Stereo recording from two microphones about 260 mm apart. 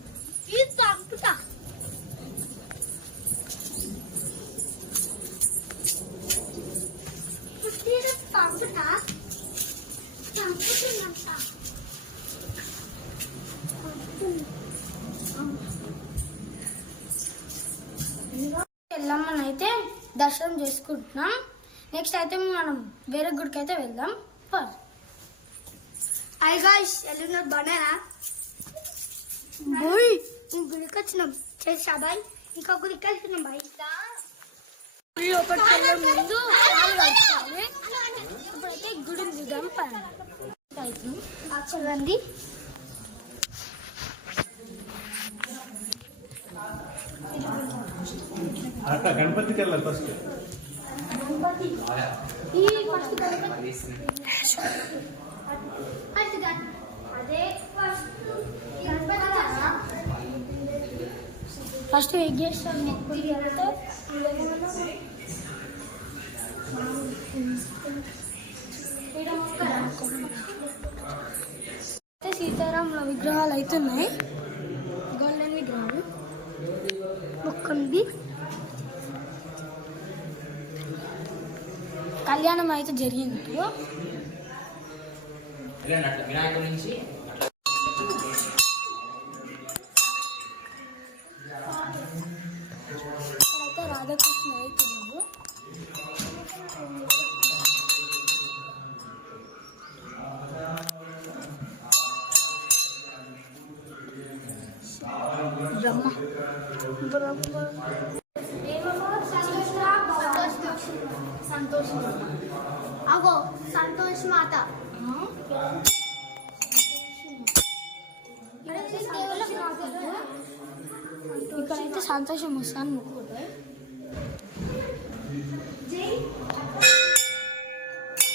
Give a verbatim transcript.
ఎల్లమ్మనైతే దర్శనం చేసుకుంటున్నాం. నెక్స్ట్ అయితే మనం వేరే గుడికి అయితే వెళ్దాం. హాయ్ గాయ్స్, ఎల్లున్నారు బాగా బాయ్. గుడికి వచ్చినాం చేసా బాయ్. ఇంకా గుడికి వెళ్తున్నాం బాయ్. లోపలికి వెళ్ళే ముందు ఇప్పుడైతే గుడిని దిగాం. చూడండి గణపతికి వెళ్ళాలి ఫస్ట్. గణపతి ఈ ఫస్ట్ గణపతి అదే ఫస్ట్ గణపతి ఫస్ట్ ఎగ్గేస్తాం. మొక్కులతో సీతారాముల విగ్రహాలు అయితే ఉన్నాయి. గోల్డెన్ విగ్రహాలు మొక్కండి. కళ్యాణం అయితే జరిగింది. వినాయకుడి నుంచి అయితే రాధాకృష్ణ అవుతున్నాడు. బ్రహ్మ బ్రహ్మ సంతోష్ అగో సంతోష్ మాత ఇక్కడైతే సంతోషం వస్తాను మొక్కుకుంటాయి.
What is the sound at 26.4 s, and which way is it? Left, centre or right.
A woman's voice, left.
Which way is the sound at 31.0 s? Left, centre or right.
Left.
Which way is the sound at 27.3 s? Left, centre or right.
Left.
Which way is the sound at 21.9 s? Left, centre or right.
Centre.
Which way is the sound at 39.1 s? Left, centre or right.
Centre.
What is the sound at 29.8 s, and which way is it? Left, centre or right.
Speech, centre.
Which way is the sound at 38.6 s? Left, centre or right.
Left.